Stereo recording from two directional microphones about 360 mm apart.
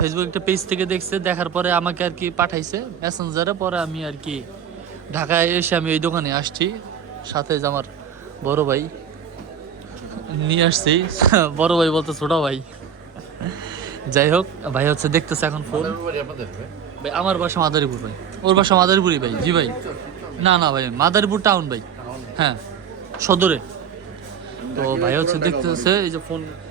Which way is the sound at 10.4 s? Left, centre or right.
Right.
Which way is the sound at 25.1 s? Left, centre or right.
Centre.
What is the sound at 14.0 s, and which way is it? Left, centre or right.
Speech, centre.